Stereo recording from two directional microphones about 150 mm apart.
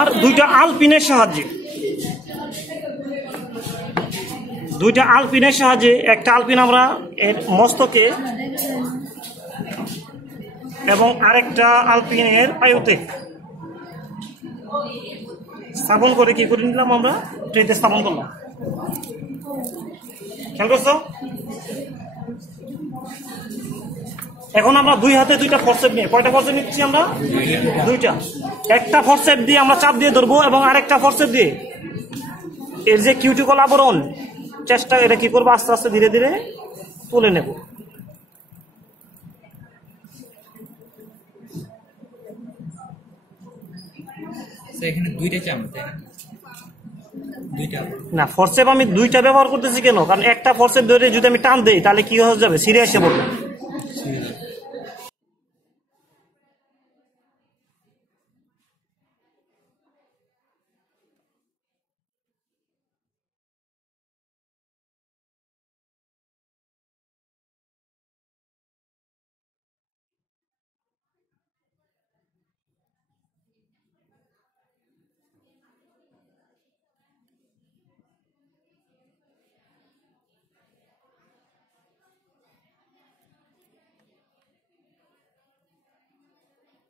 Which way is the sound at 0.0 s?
Centre (ahead or behind).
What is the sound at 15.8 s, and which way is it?
A man's voice, 40° right (ahead or behind).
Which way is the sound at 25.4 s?
10° right (ahead or behind).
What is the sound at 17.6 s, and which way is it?
Speech, 15° right (ahead or behind).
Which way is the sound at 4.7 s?
Centre (ahead or behind).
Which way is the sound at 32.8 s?
15° right (ahead or behind).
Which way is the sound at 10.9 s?
40° right (ahead or behind).